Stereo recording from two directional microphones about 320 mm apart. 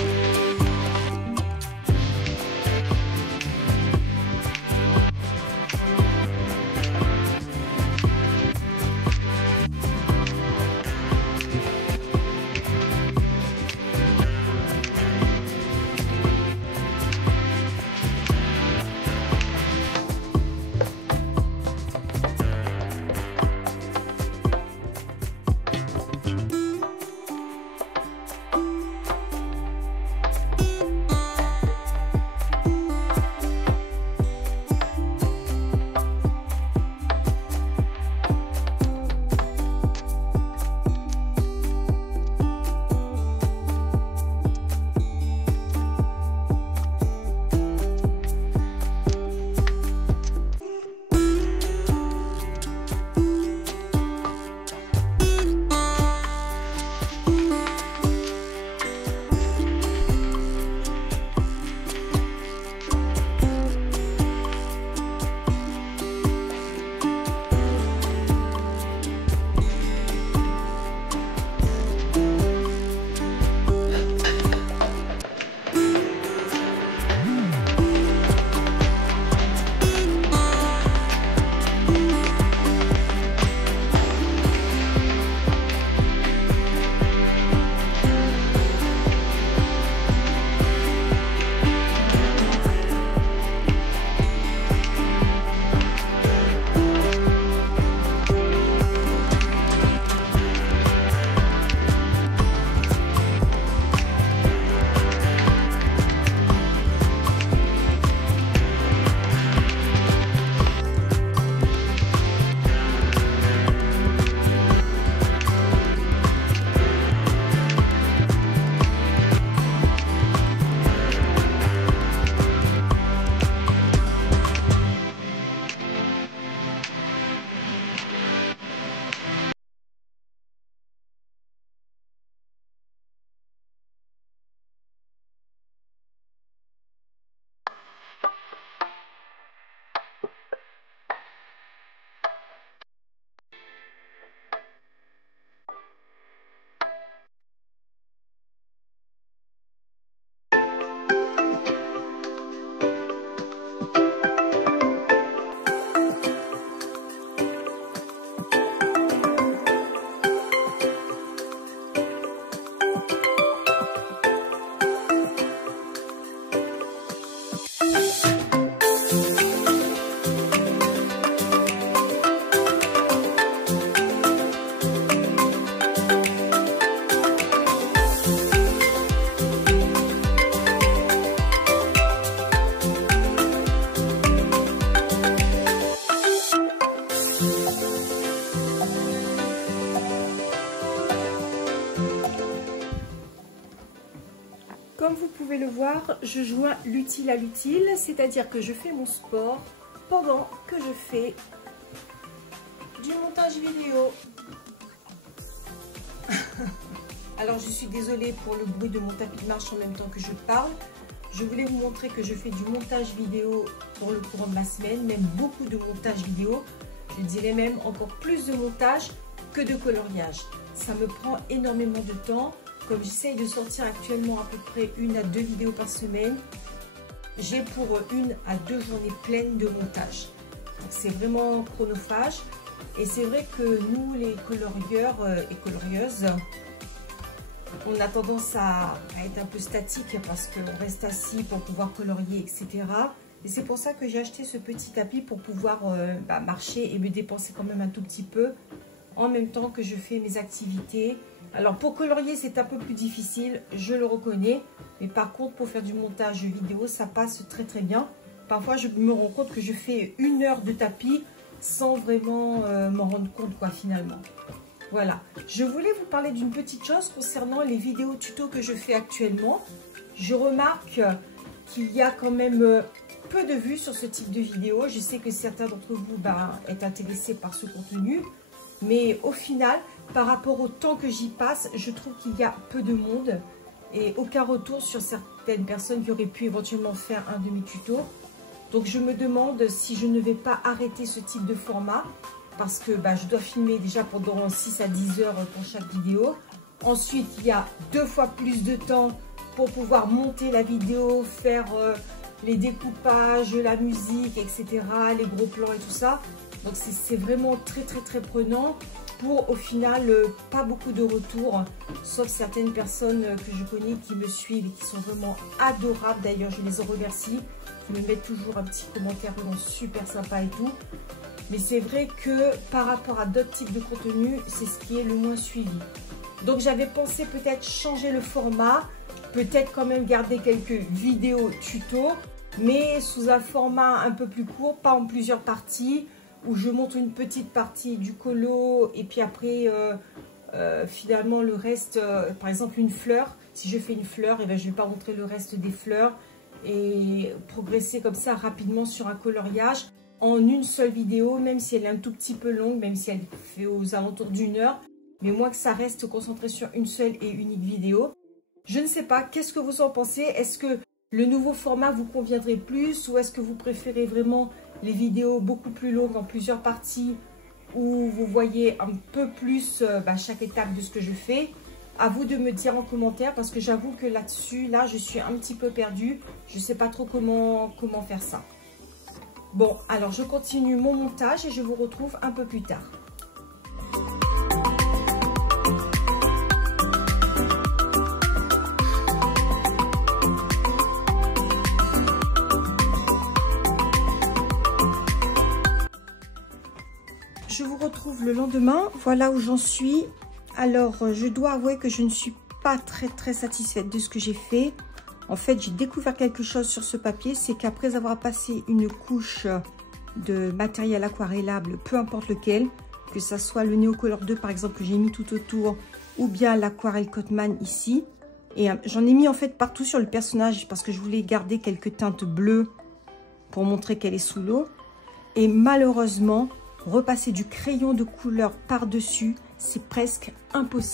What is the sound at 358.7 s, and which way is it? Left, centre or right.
Speech, left.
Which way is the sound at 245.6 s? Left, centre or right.
Left.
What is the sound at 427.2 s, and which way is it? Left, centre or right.
A woman's voice, centre.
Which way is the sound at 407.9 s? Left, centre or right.
Centre.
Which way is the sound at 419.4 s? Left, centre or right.
Centre.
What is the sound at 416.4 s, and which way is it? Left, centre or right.
A woman's voice, centre.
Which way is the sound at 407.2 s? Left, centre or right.
Centre.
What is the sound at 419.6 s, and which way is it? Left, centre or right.
A woman's voice, centre.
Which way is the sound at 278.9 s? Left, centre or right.
Left.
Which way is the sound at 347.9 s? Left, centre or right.
Left.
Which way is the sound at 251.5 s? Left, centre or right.
Left.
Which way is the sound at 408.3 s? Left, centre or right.
Centre.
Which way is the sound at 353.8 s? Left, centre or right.
Left.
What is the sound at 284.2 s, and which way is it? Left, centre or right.
Speech, left.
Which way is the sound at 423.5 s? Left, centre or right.
Centre.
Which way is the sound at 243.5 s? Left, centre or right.
Left.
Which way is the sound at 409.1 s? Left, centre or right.
Centre.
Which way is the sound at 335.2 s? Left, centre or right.
Left.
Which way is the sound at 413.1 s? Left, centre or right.
Centre.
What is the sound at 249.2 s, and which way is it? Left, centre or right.
A woman's voice, left.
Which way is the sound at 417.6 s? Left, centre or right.
Centre.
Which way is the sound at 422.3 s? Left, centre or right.
Centre.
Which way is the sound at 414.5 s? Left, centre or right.
Centre.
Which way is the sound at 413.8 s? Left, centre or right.
Centre.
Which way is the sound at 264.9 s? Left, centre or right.
Left.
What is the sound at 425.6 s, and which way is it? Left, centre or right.
Speech, centre.